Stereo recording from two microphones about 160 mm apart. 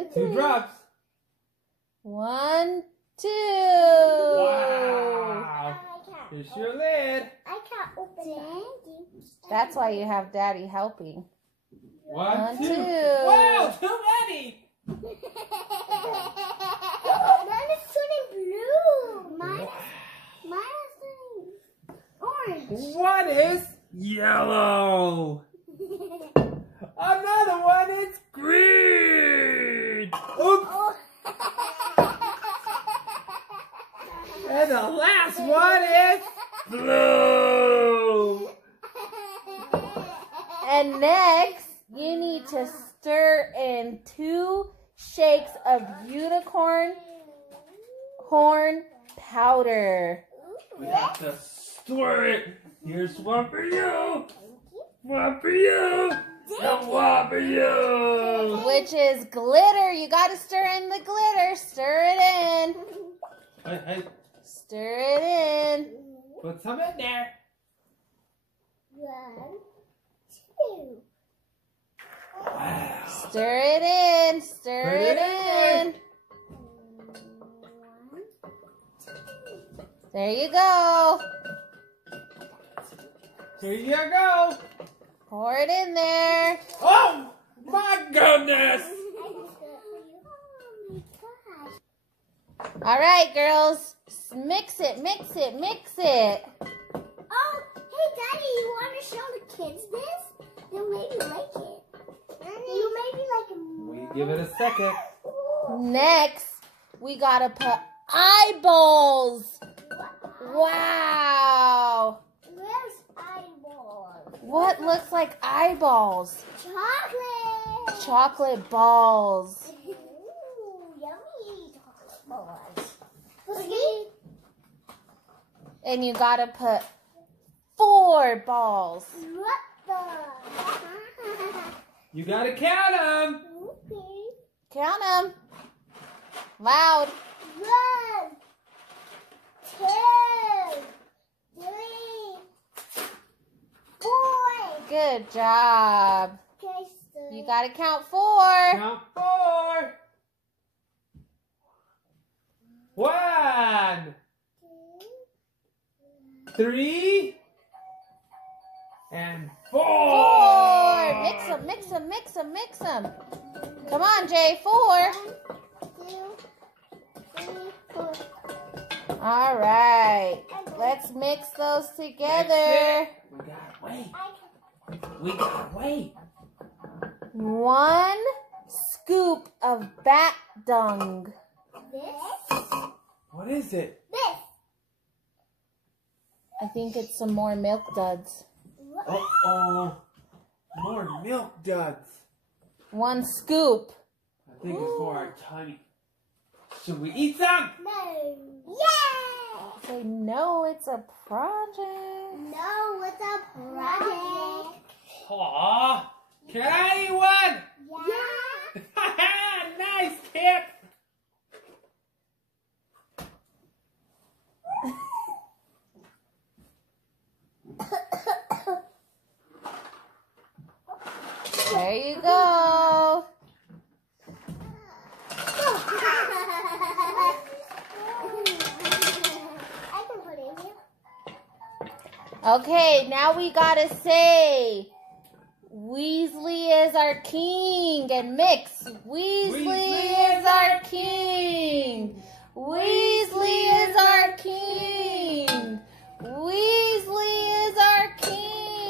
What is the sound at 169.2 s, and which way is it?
A woman's voice, 30° right (ahead or behind).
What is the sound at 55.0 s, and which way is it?
Speech, 35° left (ahead or behind).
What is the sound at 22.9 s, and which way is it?
A woman's voice, 15° left (ahead or behind).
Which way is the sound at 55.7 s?
15° left (ahead or behind).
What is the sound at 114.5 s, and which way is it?
A woman's voice, 25° right (ahead or behind).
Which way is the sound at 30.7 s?
20° right (ahead or behind).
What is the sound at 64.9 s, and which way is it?
A woman's voice, 20° right (ahead or behind).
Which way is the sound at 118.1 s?
25° right (ahead or behind).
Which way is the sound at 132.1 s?
45° left (ahead or behind).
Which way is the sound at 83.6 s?
30° left (ahead or behind).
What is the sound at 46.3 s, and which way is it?
A woman's voice, 25° right (ahead or behind).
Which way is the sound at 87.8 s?
45° left (ahead or behind).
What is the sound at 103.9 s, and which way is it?
Speech, 30° left (ahead or behind).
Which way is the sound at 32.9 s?
15° right (ahead or behind).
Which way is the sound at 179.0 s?
45° right (ahead or behind).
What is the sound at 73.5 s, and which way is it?
Child singing, 25° right (ahead or behind).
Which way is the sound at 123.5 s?
20° left (ahead or behind).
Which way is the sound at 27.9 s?
30° left (ahead or behind).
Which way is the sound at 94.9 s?
30° right (ahead or behind).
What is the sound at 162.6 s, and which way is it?
A woman's voice, 30° right (ahead or behind).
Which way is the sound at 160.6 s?
25° right (ahead or behind).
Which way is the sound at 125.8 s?
30° right (ahead or behind).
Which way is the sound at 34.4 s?
25° left (ahead or behind).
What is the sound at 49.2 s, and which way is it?
Speech, 20° right (ahead or behind).